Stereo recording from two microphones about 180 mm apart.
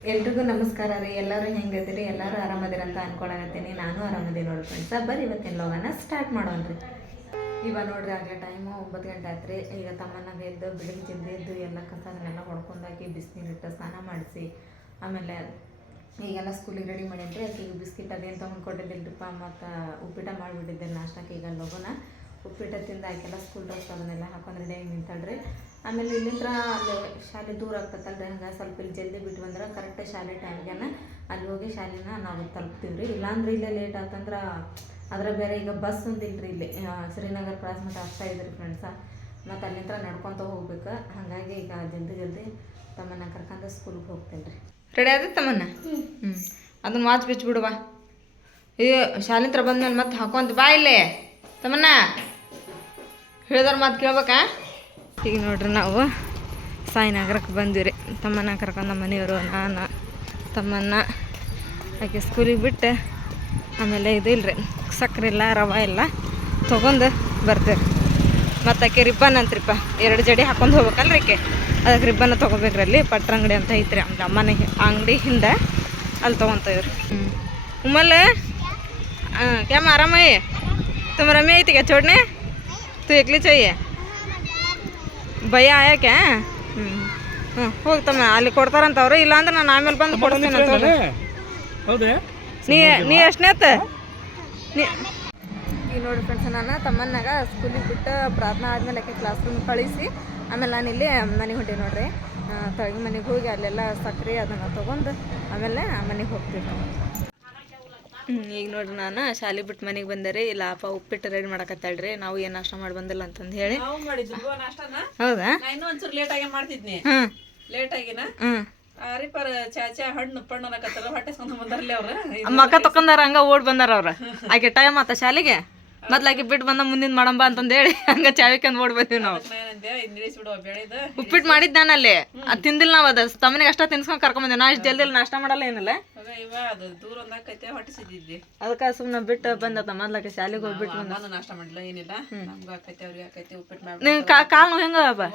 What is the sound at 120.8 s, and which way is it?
Speech, 5° right (ahead or behind).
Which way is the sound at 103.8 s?
15° left (ahead or behind).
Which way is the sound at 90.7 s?
60° right (ahead or behind).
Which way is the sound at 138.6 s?
15° right (ahead or behind).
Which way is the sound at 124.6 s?
5° right (ahead or behind).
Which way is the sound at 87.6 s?
10° right (ahead or behind).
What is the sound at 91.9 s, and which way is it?
Speech, 90° right.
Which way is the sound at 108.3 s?
5° right (ahead or behind).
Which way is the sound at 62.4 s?
5° right (ahead or behind).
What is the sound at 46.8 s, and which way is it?
Speech, centre (ahead or behind).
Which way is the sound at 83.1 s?
5° right (ahead or behind).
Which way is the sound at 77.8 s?
10° right (ahead or behind).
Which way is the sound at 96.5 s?
15° left (ahead or behind).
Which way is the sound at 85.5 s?
10° right (ahead or behind).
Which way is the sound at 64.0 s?
5° right (ahead or behind).